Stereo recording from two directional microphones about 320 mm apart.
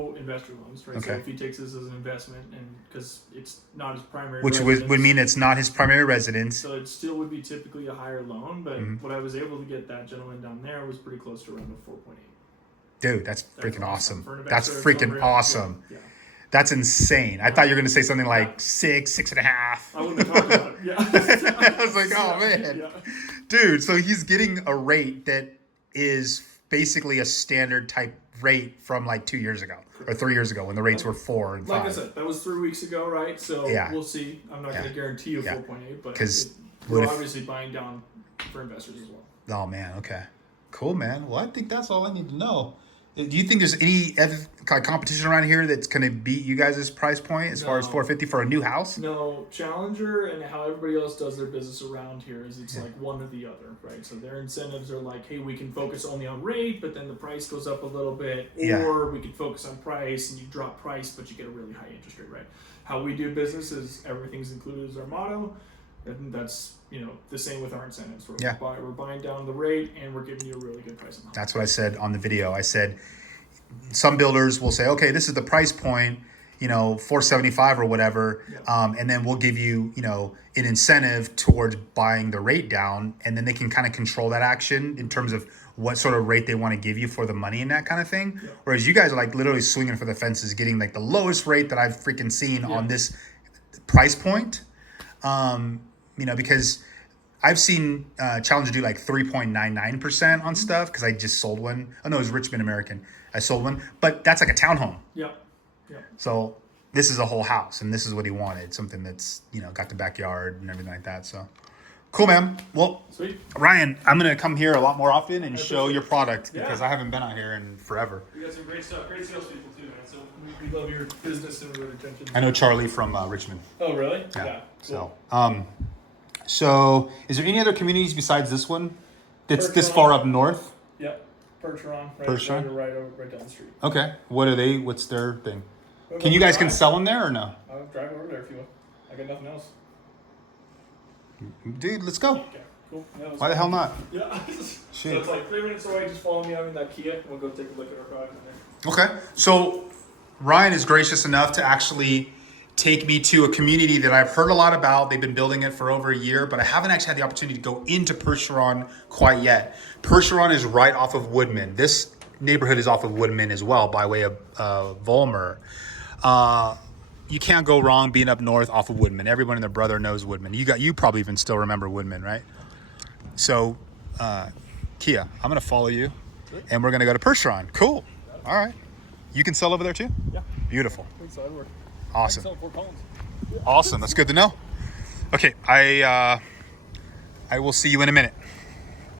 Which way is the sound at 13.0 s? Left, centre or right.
Centre.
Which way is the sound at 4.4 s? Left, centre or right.
Centre.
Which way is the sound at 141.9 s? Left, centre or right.
Centre.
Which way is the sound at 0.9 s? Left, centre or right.
Centre.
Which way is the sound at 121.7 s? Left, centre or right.
Centre.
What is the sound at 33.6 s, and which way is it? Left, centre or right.
Speech, centre.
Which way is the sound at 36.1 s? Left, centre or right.
Centre.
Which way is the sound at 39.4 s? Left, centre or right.
Centre.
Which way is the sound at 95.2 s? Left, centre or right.
Centre.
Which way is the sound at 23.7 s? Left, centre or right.
Centre.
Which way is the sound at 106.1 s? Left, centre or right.
Centre.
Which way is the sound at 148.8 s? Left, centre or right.
Centre.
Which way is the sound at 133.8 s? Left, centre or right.
Centre.